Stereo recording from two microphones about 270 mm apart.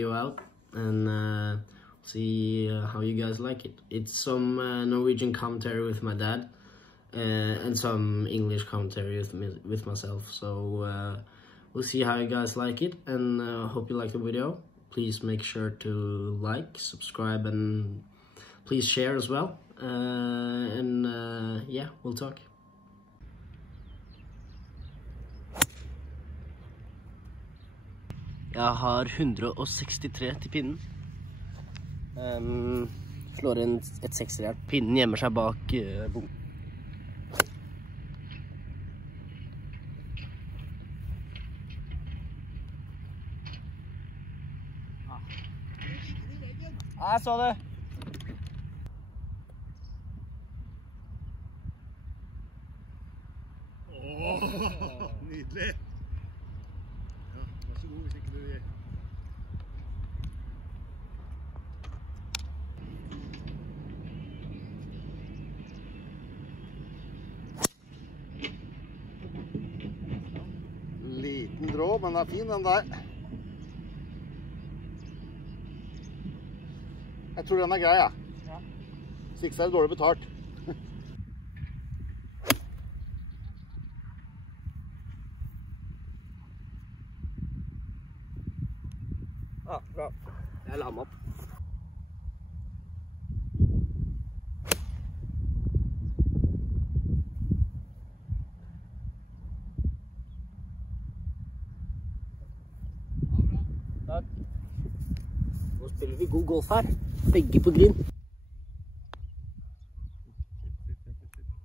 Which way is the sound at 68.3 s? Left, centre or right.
Right.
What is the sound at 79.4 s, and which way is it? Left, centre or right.
Speech, centre.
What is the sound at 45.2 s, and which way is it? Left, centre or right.
Vehicle, right.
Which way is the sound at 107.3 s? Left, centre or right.
Centre.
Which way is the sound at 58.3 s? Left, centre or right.
Right.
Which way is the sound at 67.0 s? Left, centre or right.
Right.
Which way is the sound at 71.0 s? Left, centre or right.
Centre.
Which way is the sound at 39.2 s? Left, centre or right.
Right.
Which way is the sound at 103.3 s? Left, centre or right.
Centre.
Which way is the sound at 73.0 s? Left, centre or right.
Right.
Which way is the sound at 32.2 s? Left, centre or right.
Centre.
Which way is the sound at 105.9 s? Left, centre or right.
Centre.